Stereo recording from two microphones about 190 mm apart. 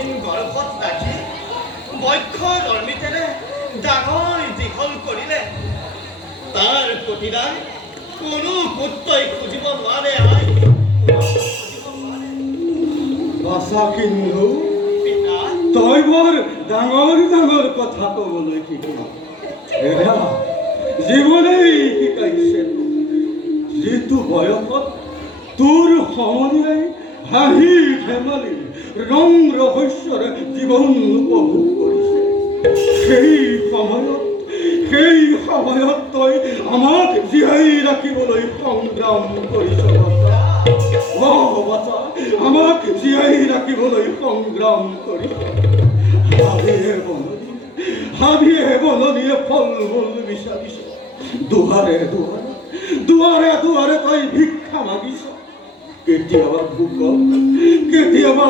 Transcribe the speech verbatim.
গৰ্ভত ৰাখি বক্ষৰ অৰ্মিতেৰে ডাঙৰ দীঘল কৰিলে তাৰ প্ৰতিদান কোনো পুত্ৰই খুজিব নোৱাৰে। আই বাছা কিন্তু তই বৰ ডাঙৰ ডাঙৰ কথা ক'বলৈ শিকিলা। এৰা জীৱনেই শিকাইছে যিটো বয়সত তোৰ সমনীয়াই হাঁহি ধেমালি ৰং ৰহস্যৰে জীৱন উপভোগ কৰিছে সেই সময়ত সেই সময়ত তই আমাক জীয়াই ৰাখিবলৈ সংগ্ৰাম কৰিছ। বাছা আমাক জীয়াই ৰাখিবলৈ সংগ্ৰাম কৰিছ। হাবিয়ে বননি হাবিয়ে বননিয়ে ফল মূল বিচাৰিছ। দুৱাৰে দুৱাৰে দুৱাৰে দুৱাৰে তই ভিক্ষা মাগিছ। কেতিয়াবা ভোকত কেতিয়াবা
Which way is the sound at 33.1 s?
70° left (ahead or behind).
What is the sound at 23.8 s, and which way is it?
Music, 65° left (ahead or behind).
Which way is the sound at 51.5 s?
65° left (ahead or behind).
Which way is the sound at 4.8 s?
65° left (ahead or behind).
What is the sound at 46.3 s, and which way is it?
Music, 65° left (ahead or behind).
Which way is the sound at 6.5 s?
65° left (ahead or behind).